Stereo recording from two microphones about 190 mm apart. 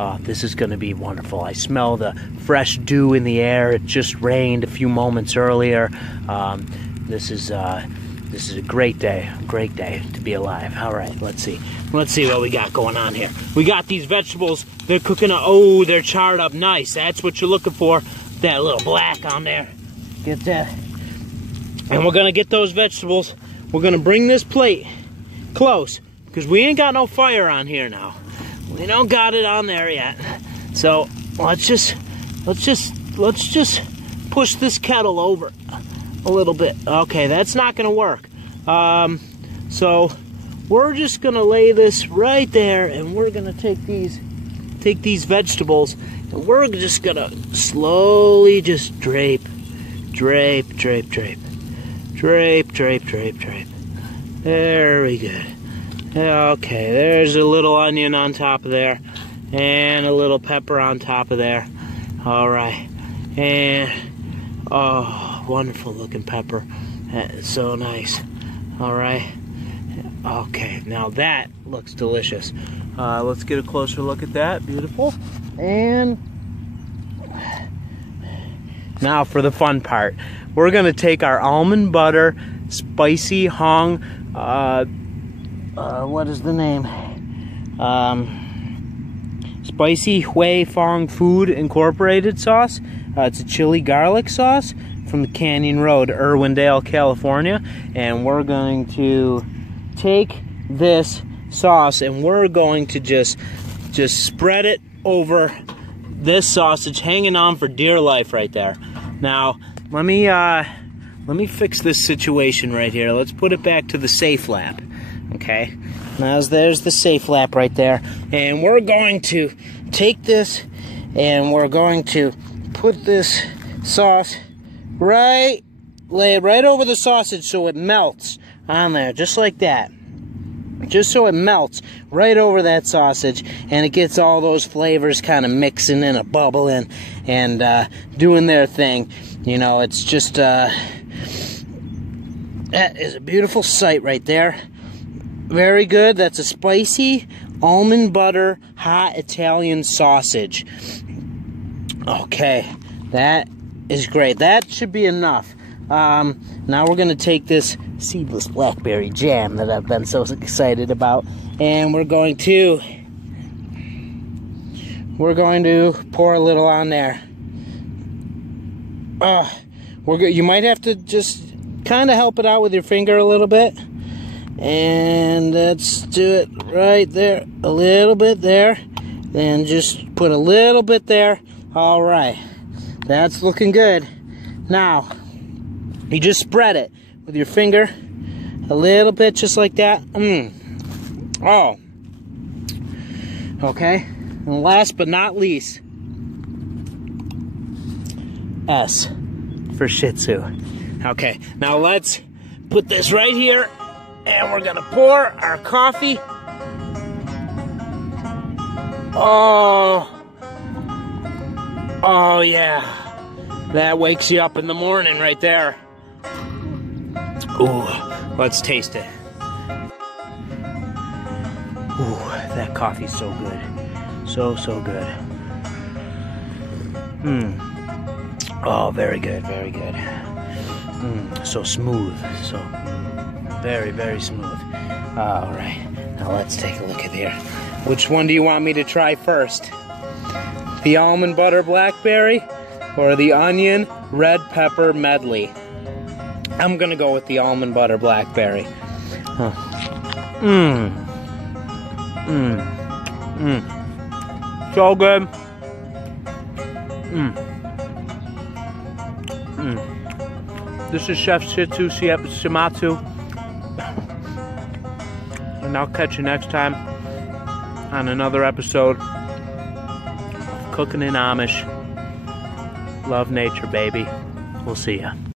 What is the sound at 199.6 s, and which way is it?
Speech, 10° right (ahead or behind).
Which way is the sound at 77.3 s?
45° right (ahead or behind).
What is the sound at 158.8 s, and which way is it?
Speech, 10° right (ahead or behind).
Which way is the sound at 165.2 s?
50° right (ahead or behind).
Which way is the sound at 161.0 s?
30° right (ahead or behind).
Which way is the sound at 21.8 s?
35° right (ahead or behind).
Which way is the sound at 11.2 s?
50° right (ahead or behind).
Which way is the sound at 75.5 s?
45° right (ahead or behind).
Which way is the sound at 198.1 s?
35° right (ahead or behind).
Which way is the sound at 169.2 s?
50° right (ahead or behind).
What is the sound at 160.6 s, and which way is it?
Speech, 15° right (ahead or behind).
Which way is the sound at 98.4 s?
10° left (ahead or behind).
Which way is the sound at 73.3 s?
5° left (ahead or behind).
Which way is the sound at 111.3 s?
40° left (ahead or behind).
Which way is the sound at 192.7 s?
50° right (ahead or behind).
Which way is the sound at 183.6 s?
50° right (ahead or behind).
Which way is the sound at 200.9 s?
45° right (ahead or behind).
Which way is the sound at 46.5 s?
50° right (ahead or behind).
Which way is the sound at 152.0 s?
50° right (ahead or behind).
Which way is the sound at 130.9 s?
55° right (ahead or behind).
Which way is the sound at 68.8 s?
40° right (ahead or behind).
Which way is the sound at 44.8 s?
45° right (ahead or behind).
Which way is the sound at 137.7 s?
55° right (ahead or behind).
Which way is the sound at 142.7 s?
55° right (ahead or behind).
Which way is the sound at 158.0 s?
30° right (ahead or behind).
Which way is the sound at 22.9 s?
45° right (ahead or behind).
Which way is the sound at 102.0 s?
50° right (ahead or behind).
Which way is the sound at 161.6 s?
50° right (ahead or behind).